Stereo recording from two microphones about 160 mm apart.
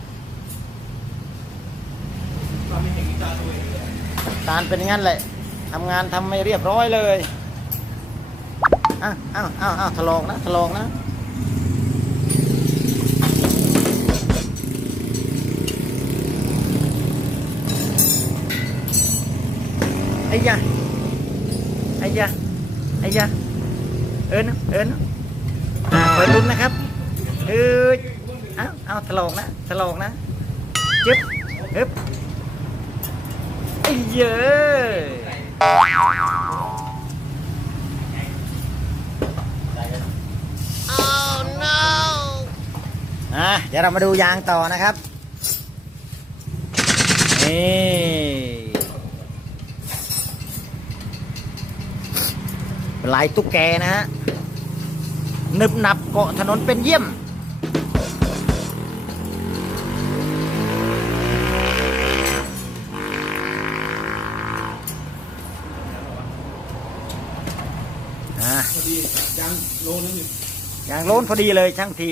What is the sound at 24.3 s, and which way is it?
Speech, 5° right (ahead or behind).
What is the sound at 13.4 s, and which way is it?
Music, centre (ahead or behind).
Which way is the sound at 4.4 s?
Centre (ahead or behind).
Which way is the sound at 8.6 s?
Centre (ahead or behind).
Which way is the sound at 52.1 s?
20° right (ahead or behind).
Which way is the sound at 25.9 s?
Centre (ahead or behind).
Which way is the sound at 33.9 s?
10° right (ahead or behind).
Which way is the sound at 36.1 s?
Centre (ahead or behind).